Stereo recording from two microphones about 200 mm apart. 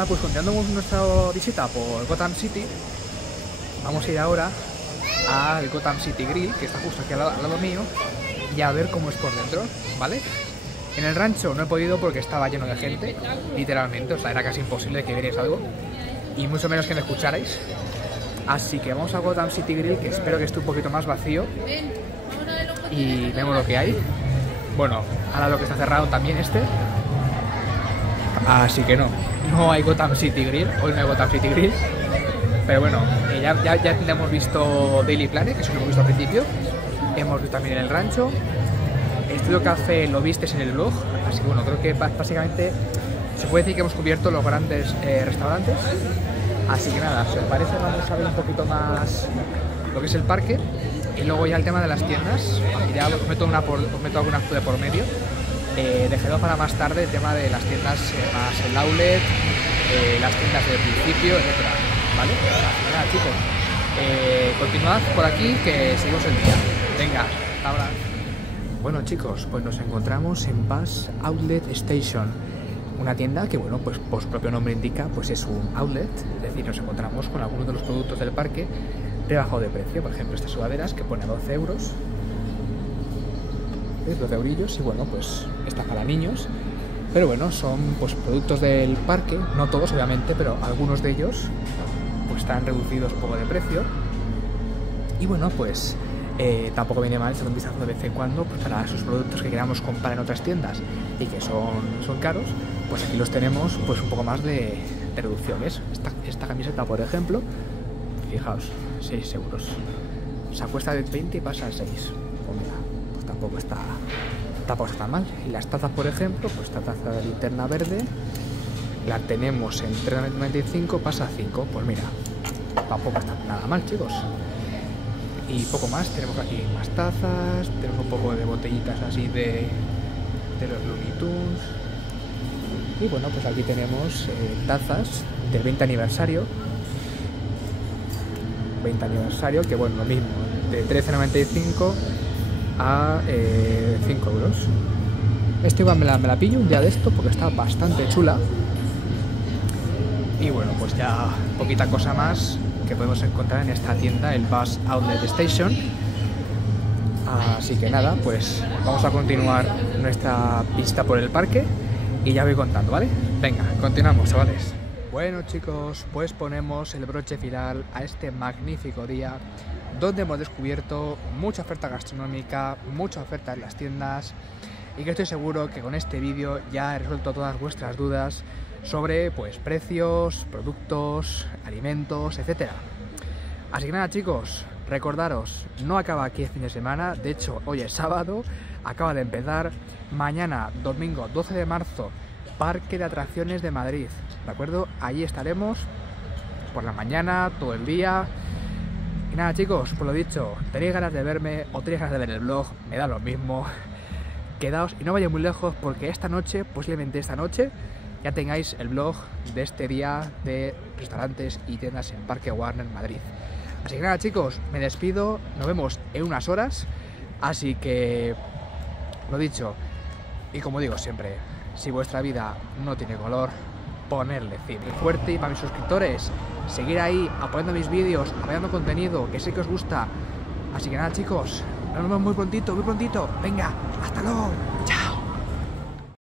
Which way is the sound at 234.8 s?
5° right (ahead or behind).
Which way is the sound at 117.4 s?
20° right (ahead or behind).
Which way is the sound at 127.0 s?
5° left (ahead or behind).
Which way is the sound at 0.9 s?
10° right (ahead or behind).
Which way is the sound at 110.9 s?
5° right (ahead or behind).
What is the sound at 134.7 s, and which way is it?
A man's voice, 20° right (ahead or behind).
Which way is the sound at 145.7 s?
25° right (ahead or behind).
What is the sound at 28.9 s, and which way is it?
Speech, 65° right (ahead or behind).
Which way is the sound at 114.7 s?
15° right (ahead or behind).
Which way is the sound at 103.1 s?
20° right (ahead or behind).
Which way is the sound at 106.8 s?
15° right (ahead or behind).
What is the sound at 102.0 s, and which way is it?
Speech, 10° right (ahead or behind).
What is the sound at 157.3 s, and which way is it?
Speech, 20° right (ahead or behind).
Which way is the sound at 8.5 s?
10° right (ahead or behind).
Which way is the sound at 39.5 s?
10° right (ahead or behind).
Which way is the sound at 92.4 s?
5° right (ahead or behind).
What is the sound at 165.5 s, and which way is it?
Speech, centre (ahead or behind).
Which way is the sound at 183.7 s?
5° right (ahead or behind).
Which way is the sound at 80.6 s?
5° right (ahead or behind).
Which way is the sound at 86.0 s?
30° right (ahead or behind).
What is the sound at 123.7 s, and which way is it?
Speech, 10° right (ahead or behind).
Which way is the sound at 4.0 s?
10° right (ahead or behind).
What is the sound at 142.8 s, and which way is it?
Speech, 5° right (ahead or behind).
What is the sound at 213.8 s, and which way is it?
Speech, 5° right (ahead or behind).